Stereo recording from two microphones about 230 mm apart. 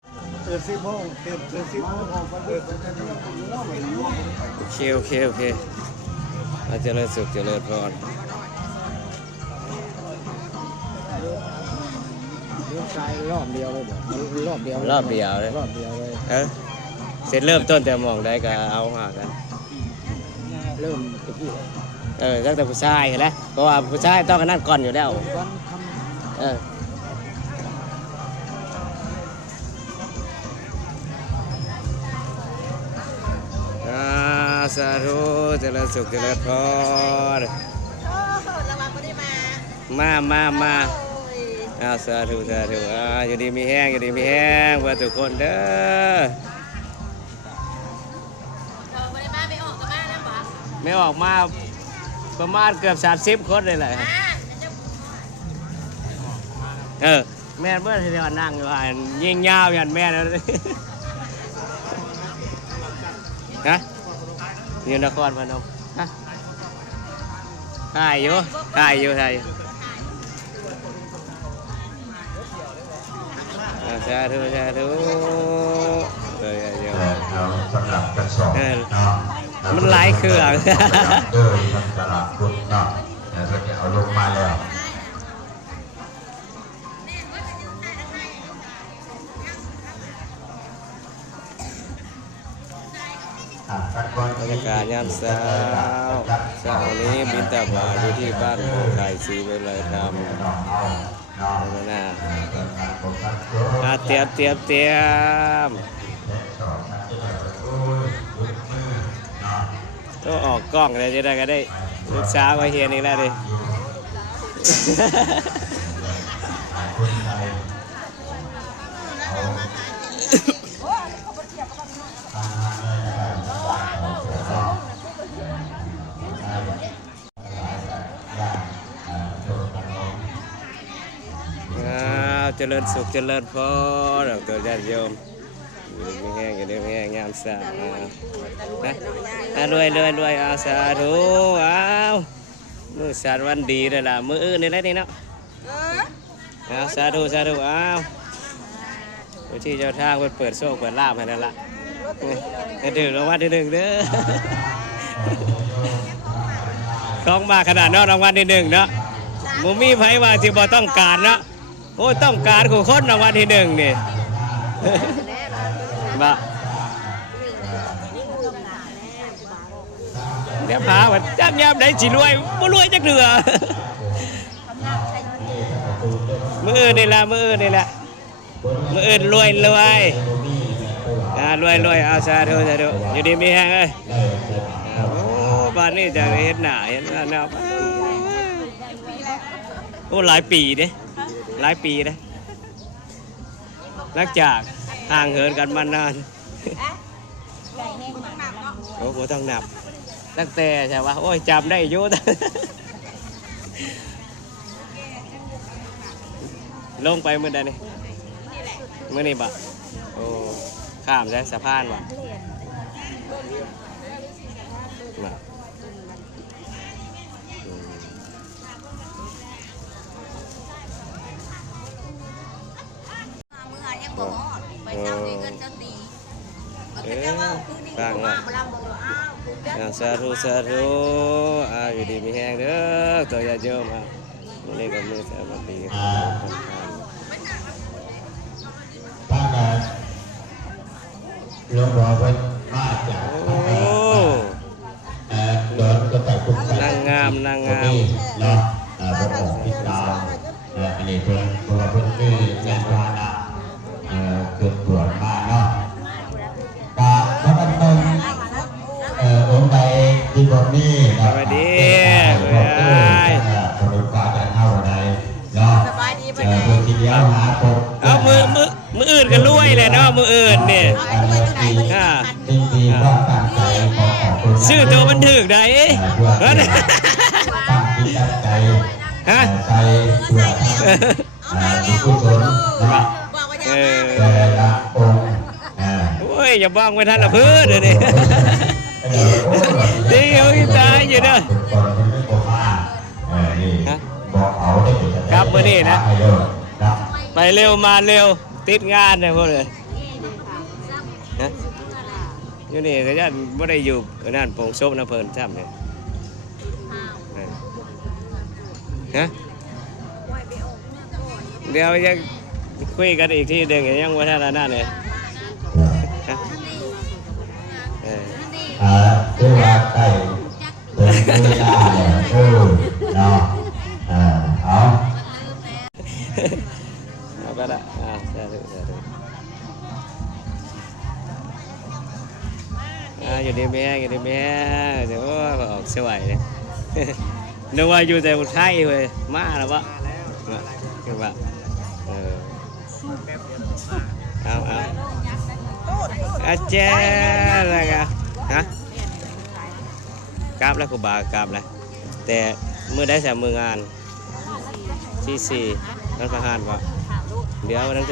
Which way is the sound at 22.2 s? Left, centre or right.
Left.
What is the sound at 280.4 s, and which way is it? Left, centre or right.
Music, left.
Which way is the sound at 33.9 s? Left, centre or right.
Left.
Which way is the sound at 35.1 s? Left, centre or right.
Left.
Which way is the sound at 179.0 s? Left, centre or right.
Left.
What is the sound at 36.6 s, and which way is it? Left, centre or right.
Mantra, left.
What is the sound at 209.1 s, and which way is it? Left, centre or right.
Speech, left.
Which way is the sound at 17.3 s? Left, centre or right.
Left.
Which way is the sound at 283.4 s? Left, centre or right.
Left.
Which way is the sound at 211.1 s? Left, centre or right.
Left.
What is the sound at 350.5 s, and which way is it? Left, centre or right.
Speech, left.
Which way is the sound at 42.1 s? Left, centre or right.
Left.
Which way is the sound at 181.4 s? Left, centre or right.
Left.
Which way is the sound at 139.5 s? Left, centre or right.
Left.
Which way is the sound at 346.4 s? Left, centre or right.
Left.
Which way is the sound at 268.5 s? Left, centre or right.
Left.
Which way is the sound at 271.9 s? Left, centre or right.
Left.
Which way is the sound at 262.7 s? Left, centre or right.
Left.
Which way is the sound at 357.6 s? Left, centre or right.
Left.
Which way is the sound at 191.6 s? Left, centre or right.
Left.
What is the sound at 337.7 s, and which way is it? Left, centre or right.
Speech, left.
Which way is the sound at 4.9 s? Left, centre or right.
Left.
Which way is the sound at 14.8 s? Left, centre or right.
Left.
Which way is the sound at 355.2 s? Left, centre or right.
Left.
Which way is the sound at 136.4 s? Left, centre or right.
Left.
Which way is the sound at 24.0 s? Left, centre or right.
Left.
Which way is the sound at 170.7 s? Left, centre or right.
Left.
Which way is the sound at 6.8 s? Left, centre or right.
Left.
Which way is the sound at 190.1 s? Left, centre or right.
Left.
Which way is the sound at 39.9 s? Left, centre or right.
Left.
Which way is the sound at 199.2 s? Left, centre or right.
Left.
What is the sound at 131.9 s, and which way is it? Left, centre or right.
Speech, left.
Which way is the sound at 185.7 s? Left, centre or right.
Left.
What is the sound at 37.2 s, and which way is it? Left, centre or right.
A man's voice, left.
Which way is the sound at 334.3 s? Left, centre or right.
Left.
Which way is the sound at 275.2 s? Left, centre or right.
Left.